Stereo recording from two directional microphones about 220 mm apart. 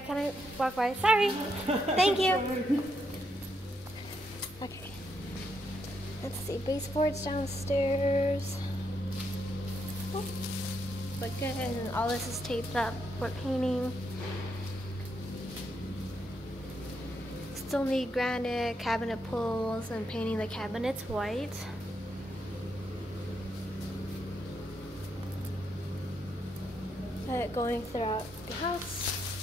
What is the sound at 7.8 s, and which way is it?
Female singing, 30° left (ahead or behind).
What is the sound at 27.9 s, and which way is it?
Speech, 25° left (ahead or behind).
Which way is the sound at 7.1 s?
15° left (ahead or behind).